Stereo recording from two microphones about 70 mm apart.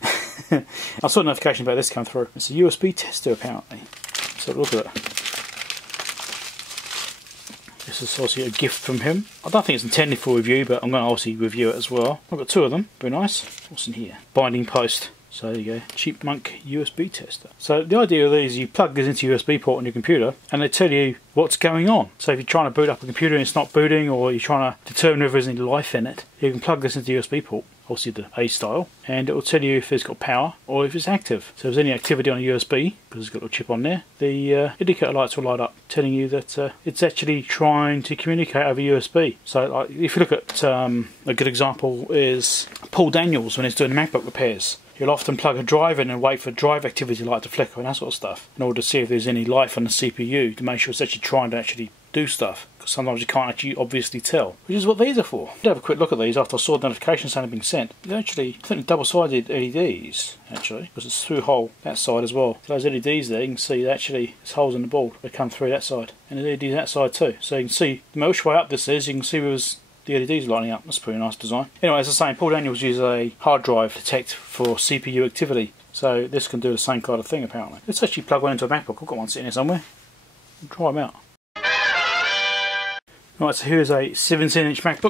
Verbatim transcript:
I saw a notification about this come through. It's a U S B tester apparently. So look at it. This is obviously a gift from him. I don't think it's intended for review, but I'm going to obviously review it as well. I've got two of them. Very nice. What's in here? Binding post. So there you go, Chipmunk U S B tester. So the idea of these is you plug this into a U S B port on your computer and they tell you what's going on. So if you're trying to boot up a computer and it's not booting, or you're trying to determine if there's any life in it, you can plug this into the U S B port, obviously the A style, and it will tell you if it's got power or if it's active. So if there's any activity on a U S B, because it's got a little chip on there, the uh, indicator lights will light up, telling you that uh, it's actually trying to communicate over U S B. So like, if you look at, um, a good example is Paul Daniels when he's doing MacBook repairs. You'll often plug a drive in and wait for drive activity light to flicker and that sort of stuff in order to see if there's any life on the C P U to make sure it's actually trying to actually do stuff, because sometimes you can't actually obviously tell, which is what these are for. I did have a quick look at these after I saw the notification saying they've been sent. They're actually, I think they're double-sided L E Ds actually, because it's through hole that side as well. So those L E Ds there, you can see that actually there's holes in the board that come through that side, and the L E Ds that side too. So you can see no which way up this is, you can see there's the L E Ds lighting up. That's a pretty nice design. Anyway, as I was saying, Paul Daniels uses a hard drive to detect for C P U activity. So this can do the same kind of thing apparently. Let's actually plug one into a MacBook. I've got one sitting here somewhere. I'll try them out. Right, so here's a seventeen inch MacBook.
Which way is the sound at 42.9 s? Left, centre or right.
Centre.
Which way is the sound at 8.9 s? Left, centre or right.
Centre.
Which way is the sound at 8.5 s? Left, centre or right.
Centre.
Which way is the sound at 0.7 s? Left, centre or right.
Left.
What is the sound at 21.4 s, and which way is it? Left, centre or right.
Speech, left.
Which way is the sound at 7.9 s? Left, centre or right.
Left.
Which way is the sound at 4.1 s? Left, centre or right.
Centre.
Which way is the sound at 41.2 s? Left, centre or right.
Left.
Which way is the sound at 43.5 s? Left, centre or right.
Left.